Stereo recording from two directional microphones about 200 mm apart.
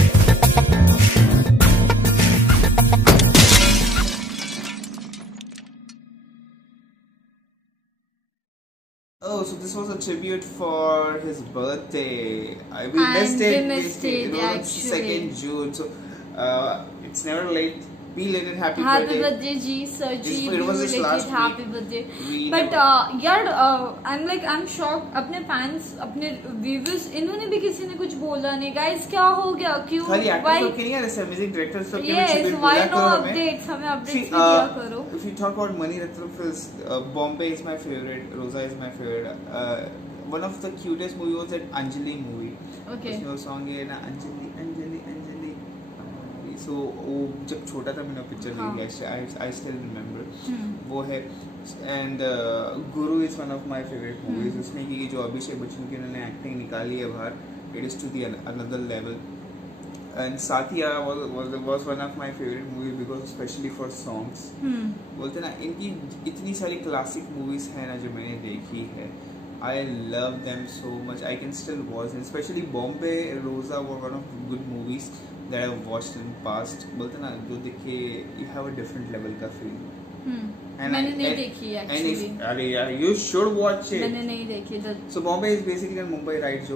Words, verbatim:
Oh, so this was a tribute for his birthday. I we and missed it. We missed it. You know, yeah, it's second June, so uh, it's never late. Belated happy, happy birthday. Happy birthday, G. So G, belated happy birthday. But uh, यार, uh, I'm like I'm shocked. अपने fans, अपने viewers, इन्होंने भी किसी ने कुछ बोला नहीं. Guys, क्या हो गया? क्यों? खाली actors लोग के नहीं यार, ऐसे amazing directors लोग के भी tribute बोला करो हमें. Yes, why no updates? हमें updates दिया करो. If you talk about Mani Ratnam films, uh, Bombay is my favorite. Rosa is my favorite. Uh, one of the cutest movie was that Anjali movie. Okay. उसमें वो song है ना Anjali, Anjali, Anjali. So वो जब छोटा था मैंने picture देखी. I I still remember. वो है and uh, Guru is one of my favorite movies. उसमें की जो अभिषेक बच्चन की उन्होंने acting निकाली है बाहर, it is to the another level. And Satya was was was one of my favorite movies because especially for songs. बोलते ना इनकी इतनी सारी classic movies हैं ना जो मैंने देखी है. I love them so much. I can still watch them. Especially Bombay, Rosa were one of the good movies that I've watched in the past. बोलते ना जो देखे you have a different level का feel. हम्म. मैंने नहीं देखी actually. अरे यार you should watch it. मैंने नहीं देखी. So Bombay is basically a Mumbai ride जो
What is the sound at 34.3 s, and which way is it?
A woman's voice, 15° left (ahead or behind).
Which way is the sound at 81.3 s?
10° right (ahead or behind).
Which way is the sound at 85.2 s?
15° left (ahead or behind).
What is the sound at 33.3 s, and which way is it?
A woman's voice, 5° right (ahead or behind).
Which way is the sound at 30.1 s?
20° left (ahead or behind).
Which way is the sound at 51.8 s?
20° left (ahead or behind).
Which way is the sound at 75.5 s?
20° left (ahead or behind).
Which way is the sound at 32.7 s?
20° left (ahead or behind).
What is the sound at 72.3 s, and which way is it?
A man's voice, 15° left (ahead or behind).